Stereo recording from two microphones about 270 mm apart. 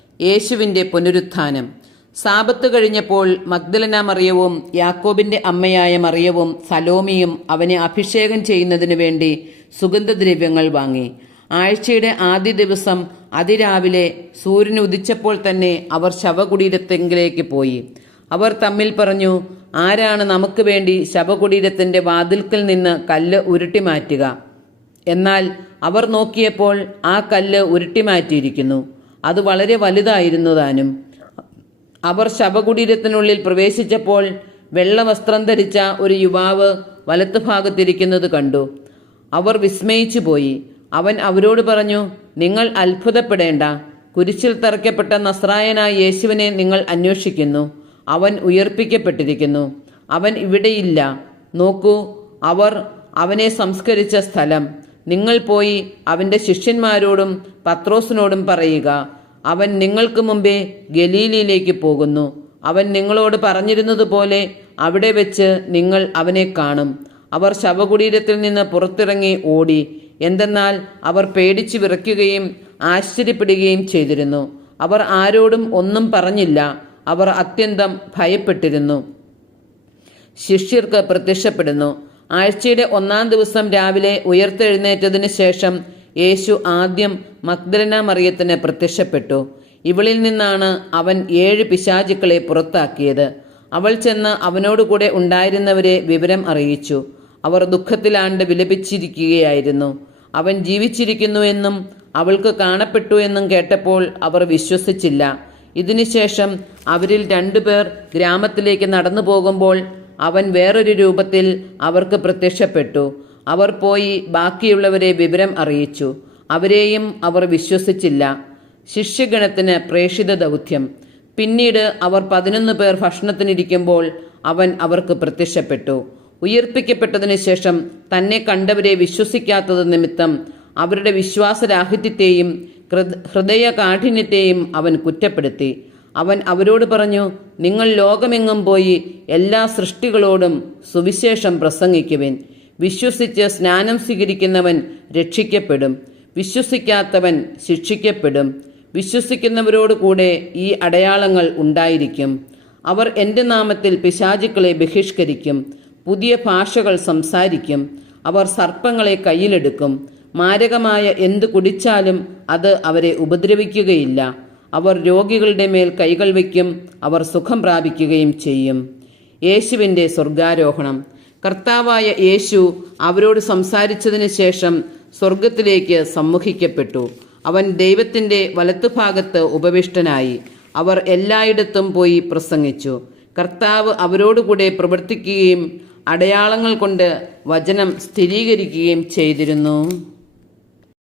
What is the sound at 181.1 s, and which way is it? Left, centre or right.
A man's voice, left.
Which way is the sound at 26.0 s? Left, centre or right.
Centre.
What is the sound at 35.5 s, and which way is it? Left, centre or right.
Speech, centre.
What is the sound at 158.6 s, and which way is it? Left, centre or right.
Speech, left.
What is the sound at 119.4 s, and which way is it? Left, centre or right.
A woman's voice, centre.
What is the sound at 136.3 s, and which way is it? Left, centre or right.
A woman's voice, centre.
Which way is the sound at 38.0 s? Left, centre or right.
Centre.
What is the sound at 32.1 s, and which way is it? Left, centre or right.
A man's voice, centre.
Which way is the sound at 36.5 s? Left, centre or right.
Left.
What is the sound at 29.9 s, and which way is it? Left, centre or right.
Speech, centre.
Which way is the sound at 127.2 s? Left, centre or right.
Left.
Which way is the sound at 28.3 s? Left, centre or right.
Centre.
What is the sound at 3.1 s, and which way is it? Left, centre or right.
A man's voice, centre.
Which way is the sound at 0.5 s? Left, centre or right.
Centre.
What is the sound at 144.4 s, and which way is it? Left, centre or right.
Speech, left.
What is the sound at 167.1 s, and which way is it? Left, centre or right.
A man's voice, left.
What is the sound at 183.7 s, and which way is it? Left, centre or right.
A man's voice, left.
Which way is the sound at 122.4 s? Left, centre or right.
Centre.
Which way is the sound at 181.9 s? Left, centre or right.
Centre.